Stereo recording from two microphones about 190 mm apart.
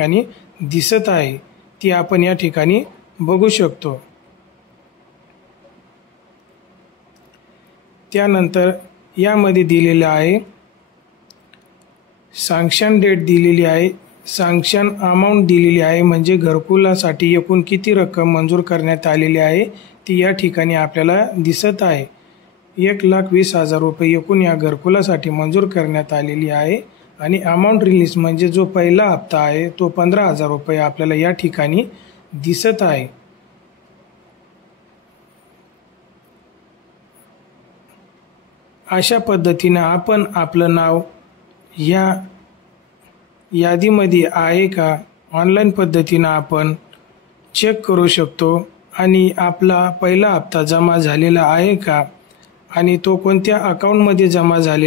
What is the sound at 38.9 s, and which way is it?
Speech, 65° left (ahead or behind).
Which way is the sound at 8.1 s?
60° left (ahead or behind).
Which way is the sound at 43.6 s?
65° left (ahead or behind).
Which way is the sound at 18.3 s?
60° left (ahead or behind).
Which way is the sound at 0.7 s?
65° left (ahead or behind).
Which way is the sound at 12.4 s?
65° left (ahead or behind).